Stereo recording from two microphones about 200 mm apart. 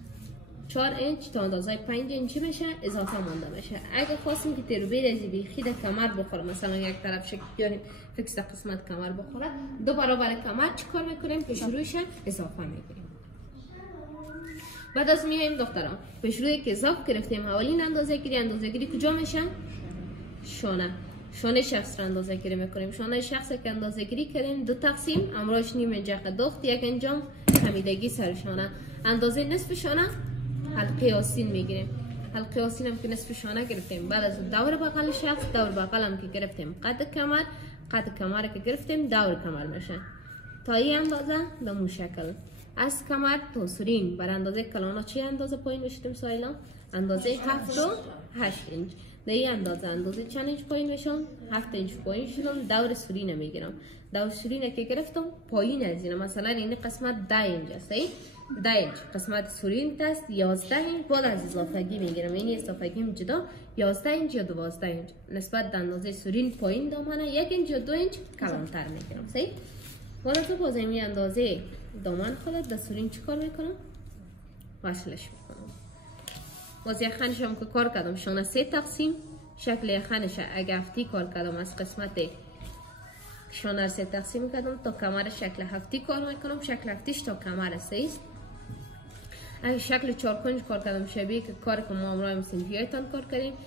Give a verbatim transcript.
چهار اینچ تا اندازه پنج اینچی بشه اضافه مونده بشه. اگه خواستیم که تیر بیرزی بیخی در کمر بخوره، مثلا یک طرف شکل بیاریم فکس قسمت کمر بخوره، دو برابر کمر چیکار میکنیم؟ پیشرویش اضافه میکنیم. بعد از میایم دختران پیشرویی که اضافه گرفتیم اولین اندازه گیری، اندازه گیری کجا میشه؟ شانه. شانه شخص را اندازه گیری میکنیم. شانه شخص که اندازه گیری کردیم دو تقسیم، امراش نیم جق دخت، یک انجام خمیدگی سر شانه. اندازه نصف شانه حلقه آستین میگیریم. حلقه آستین هم که نصف شانه گرفتیم، بعد از دور بغل شخص، دور بغل هم که گرفتیم قد کمر، قد کمر که گرفتیم دور کمر میشه. تا این اندازه دمون شکل از کمر تا سرین بر اندازه کلانا چه اندازه پایین میشتیم سایلا؟ اندازه هفت و هشت اینچ. در این اندازه اندازه چند اینچ پایین میشم؟ هفت اینچ پایین شدم. دور سرینه میگیرم. دور سرینه که گرفتم پایین از اینه، مثلا این قسمت ده اینچ است. ده اینچ قسمت سرین است یازده اینچ، بعد از اضافگی میگیرم. این اضافگیم جدا یازده اینچ یا دوازده اینچ. نسبت به اندازه سرین پایین دامنه یک اینچ یا دو اینچ کمتر میگیرم. صحیح؟ بعد از باز این اندازه دامن خودت در سرین چیکار میکنم؟ وصلش میکنم. باز یک خانش هم که کار کردم شانه سه تقسیم، شکل یک خانش اگه هفتی کار کردم از قسمت شانه سه تقسیم کردم تا کمر شکل هفتی کار میکنم. شکل هفتیش تا کمر سه است. اگه شکل چهار کنج کار کردم شبیه که کار که ما امروز سینفیایتان کار کردیم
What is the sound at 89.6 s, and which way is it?
A woman's voice, 50° left (ahead or behind).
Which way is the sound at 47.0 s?
60° left (ahead or behind).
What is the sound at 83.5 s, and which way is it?
A woman's voice, 45° left (ahead or behind).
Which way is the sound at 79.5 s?
50° left (ahead or behind).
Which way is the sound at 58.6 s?
50° left (ahead or behind).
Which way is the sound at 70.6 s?
35° left (ahead or behind).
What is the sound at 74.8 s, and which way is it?
A woman's voice, 45° left (ahead or behind).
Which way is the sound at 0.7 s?
35° left (ahead or behind).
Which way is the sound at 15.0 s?
50° left (ahead or behind).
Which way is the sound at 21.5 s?
35° left (ahead or behind).